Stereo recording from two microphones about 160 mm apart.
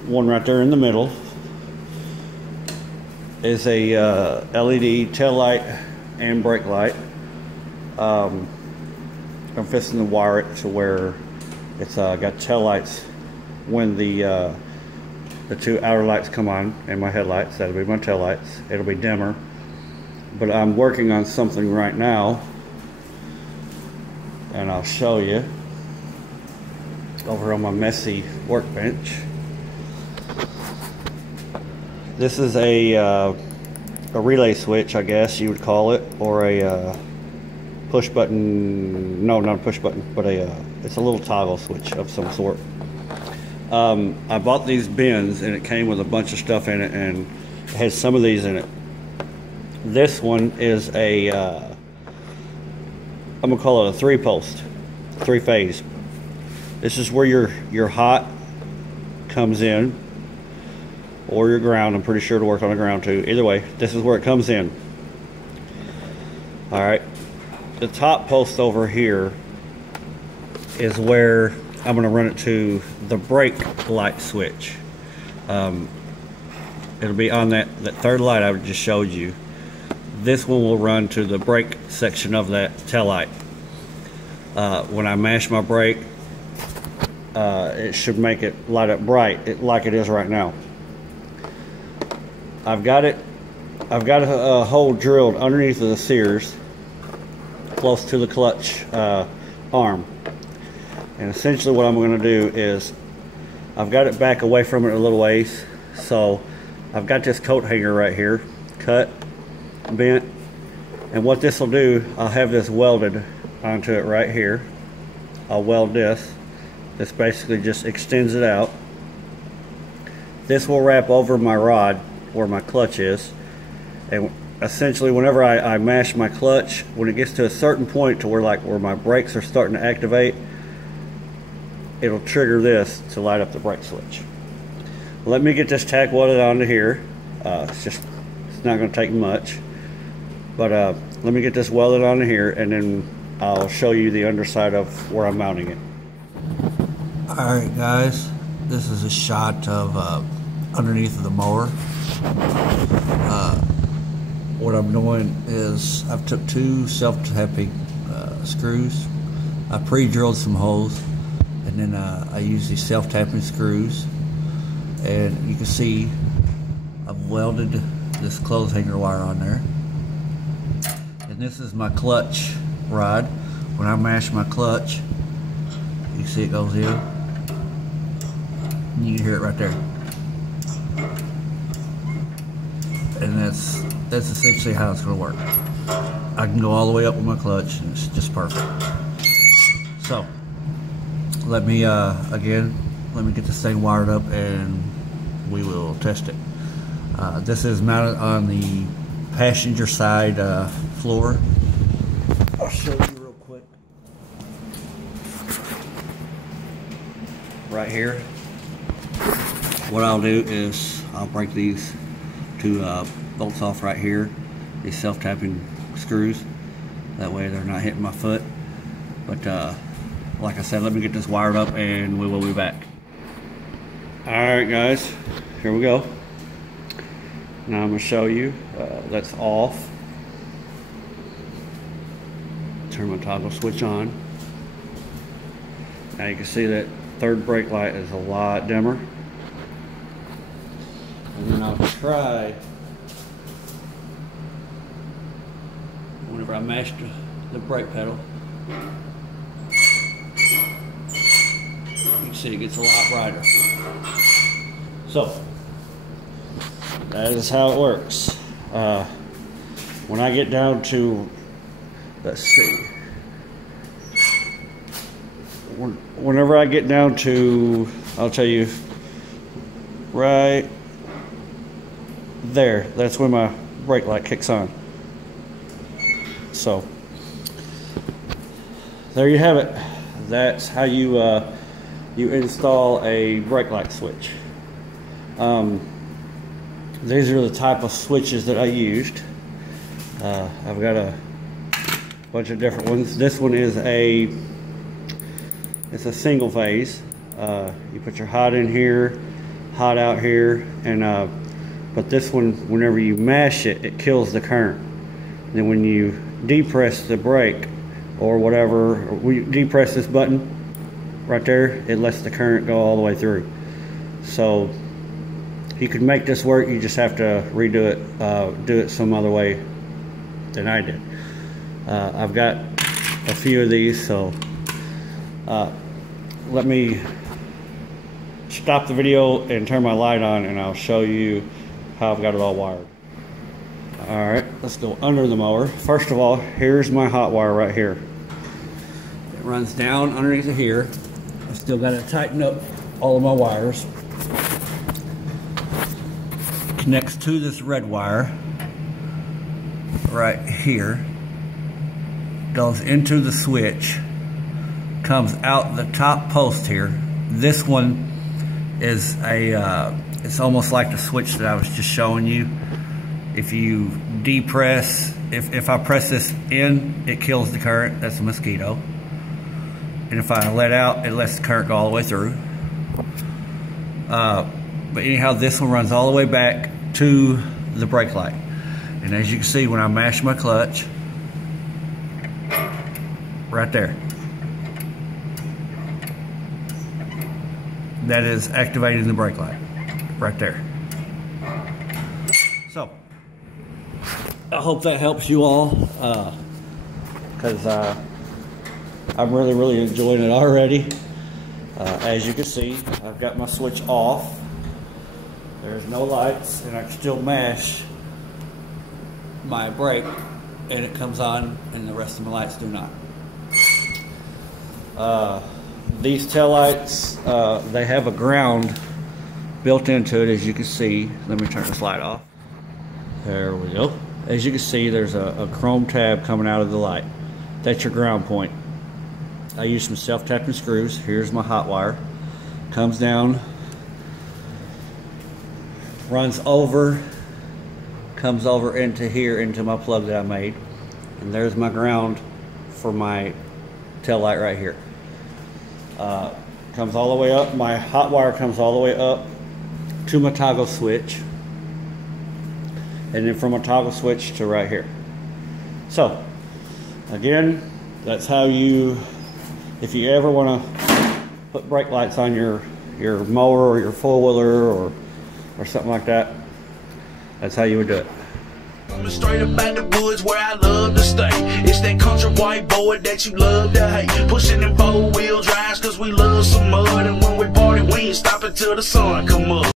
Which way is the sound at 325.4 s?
20° right (ahead or behind).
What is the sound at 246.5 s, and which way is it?
Speech, 40° right (ahead or behind).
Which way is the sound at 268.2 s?
5° left (ahead or behind).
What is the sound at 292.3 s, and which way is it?
Speech, 10° right (ahead or behind).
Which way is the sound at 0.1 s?
30° right (ahead or behind).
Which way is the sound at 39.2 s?
10° right (ahead or behind).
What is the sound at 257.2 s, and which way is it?
Speech, 30° right (ahead or behind).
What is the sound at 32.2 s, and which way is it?
Speech, centre (ahead or behind).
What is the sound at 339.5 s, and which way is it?
Speech, 20° right (ahead or behind).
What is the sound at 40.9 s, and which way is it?
Speech, 20° right (ahead or behind).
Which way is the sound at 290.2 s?
15° right (ahead or behind).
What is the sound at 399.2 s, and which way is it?
Speech, 25° right (ahead or behind).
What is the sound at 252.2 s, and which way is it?
Speech, 40° right (ahead or behind).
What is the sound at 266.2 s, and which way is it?
Speech, 30° right (ahead or behind).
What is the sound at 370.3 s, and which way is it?
A man's voice, 15° right (ahead or behind).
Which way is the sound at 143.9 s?
15° right (ahead or behind).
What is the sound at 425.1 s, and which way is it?
A man's voice, 20° right (ahead or behind).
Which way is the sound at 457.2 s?
25° right (ahead or behind).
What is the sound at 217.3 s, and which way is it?
Speech, 5° right (ahead or behind).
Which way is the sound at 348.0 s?
Centre (ahead or behind).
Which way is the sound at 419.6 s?
15° right (ahead or behind).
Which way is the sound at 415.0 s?
30° right (ahead or behind).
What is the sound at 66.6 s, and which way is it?
Speech, 5° right (ahead or behind).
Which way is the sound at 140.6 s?
15° right (ahead or behind).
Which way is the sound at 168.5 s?
15° right (ahead or behind).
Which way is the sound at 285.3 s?
25° right (ahead or behind).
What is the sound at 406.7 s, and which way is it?
Speech, 20° right (ahead or behind).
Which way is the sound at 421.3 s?
10° right (ahead or behind).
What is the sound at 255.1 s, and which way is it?
Speech, 35° right (ahead or behind).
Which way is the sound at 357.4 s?
15° right (ahead or behind).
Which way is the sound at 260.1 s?
25° right (ahead or behind).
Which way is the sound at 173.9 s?
15° right (ahead or behind).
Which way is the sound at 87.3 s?
25° right (ahead or behind).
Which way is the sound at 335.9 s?
20° right (ahead or behind).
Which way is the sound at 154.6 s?
25° right (ahead or behind).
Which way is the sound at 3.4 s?
30° right (ahead or behind).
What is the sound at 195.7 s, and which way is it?
Speech, 10° right (ahead or behind).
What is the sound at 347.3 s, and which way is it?
Speech, 20° right (ahead or behind).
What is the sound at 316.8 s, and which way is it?
Speech, 25° right (ahead or behind).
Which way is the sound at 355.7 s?
20° left (ahead or behind).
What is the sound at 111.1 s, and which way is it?
A man's voice, 15° right (ahead or behind).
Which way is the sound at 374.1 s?
20° right (ahead or behind).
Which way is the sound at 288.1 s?
30° right (ahead or behind).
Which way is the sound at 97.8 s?
25° right (ahead or behind).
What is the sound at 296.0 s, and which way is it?
Speech, 20° right (ahead or behind).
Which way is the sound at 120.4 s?
20° right (ahead or behind).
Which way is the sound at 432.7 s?
25° right (ahead or behind).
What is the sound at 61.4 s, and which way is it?
Speech, 5° right (ahead or behind).